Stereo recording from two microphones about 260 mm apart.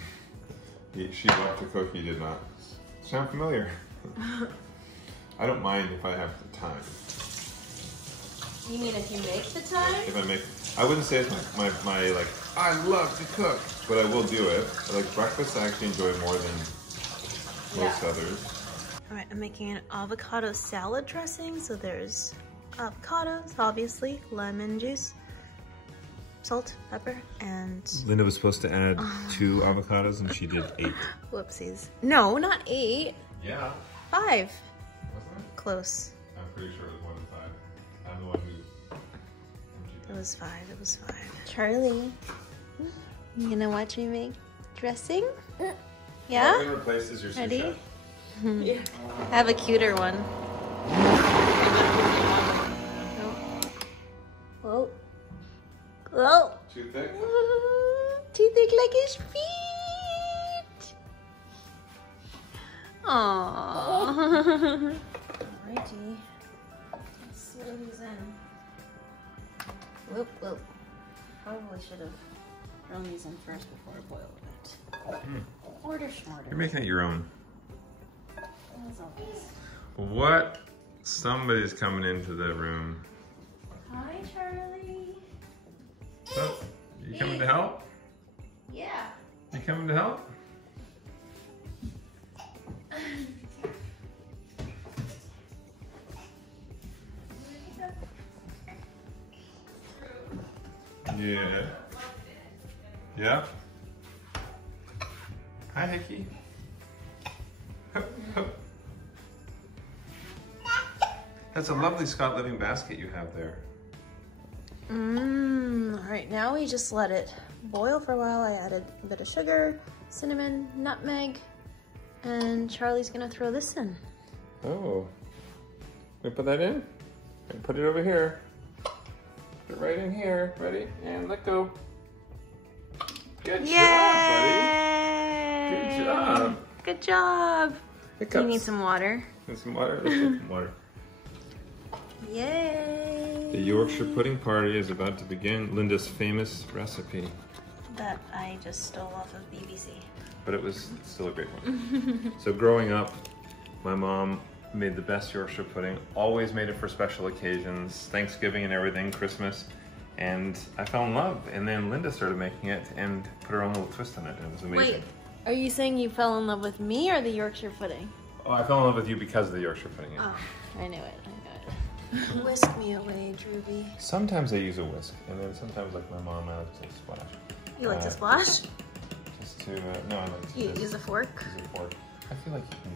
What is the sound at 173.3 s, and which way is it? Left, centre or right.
Speech, centre.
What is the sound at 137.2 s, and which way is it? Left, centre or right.
Music, centre.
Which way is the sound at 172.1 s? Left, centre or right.
Right.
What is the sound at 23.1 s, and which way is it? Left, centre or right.
A woman's voice, centre.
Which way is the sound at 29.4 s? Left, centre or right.
Left.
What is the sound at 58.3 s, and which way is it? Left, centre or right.
Music, centre.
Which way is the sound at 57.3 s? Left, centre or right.
Centre.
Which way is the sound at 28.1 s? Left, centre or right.
Left.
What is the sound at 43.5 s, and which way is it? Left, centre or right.
A woman's voice, centre.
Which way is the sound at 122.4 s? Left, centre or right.
Centre.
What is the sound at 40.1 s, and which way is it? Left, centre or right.
A woman's voice, centre.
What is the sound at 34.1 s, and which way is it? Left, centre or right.
A woman's voice, centre.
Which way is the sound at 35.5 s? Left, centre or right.
Centre.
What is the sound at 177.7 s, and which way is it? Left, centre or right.
Speech, centre.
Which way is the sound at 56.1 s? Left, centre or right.
Centre.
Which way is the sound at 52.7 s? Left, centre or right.
Centre.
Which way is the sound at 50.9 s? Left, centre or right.
Centre.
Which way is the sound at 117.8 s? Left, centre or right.
Centre.